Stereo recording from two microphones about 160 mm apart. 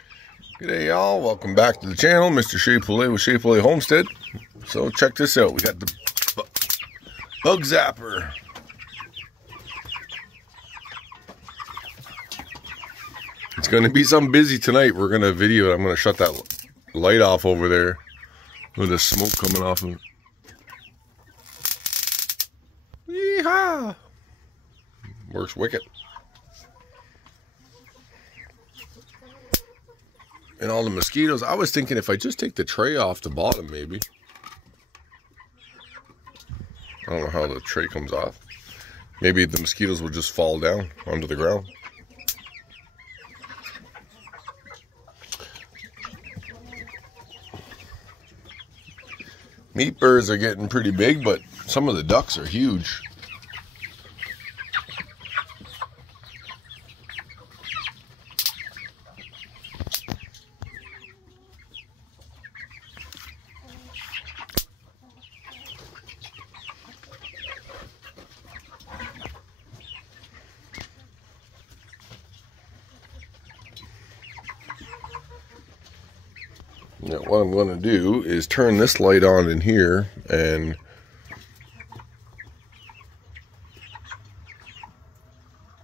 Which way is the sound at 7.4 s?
5° right (ahead or behind).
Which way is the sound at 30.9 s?
15° right (ahead or behind).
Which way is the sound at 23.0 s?
20° right (ahead or behind).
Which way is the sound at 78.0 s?
5° left (ahead or behind).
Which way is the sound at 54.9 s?
85° right.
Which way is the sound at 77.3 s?
20° right (ahead or behind).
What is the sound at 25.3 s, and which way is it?
Speech, 30° right (ahead or behind).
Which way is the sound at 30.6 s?
30° right (ahead or behind).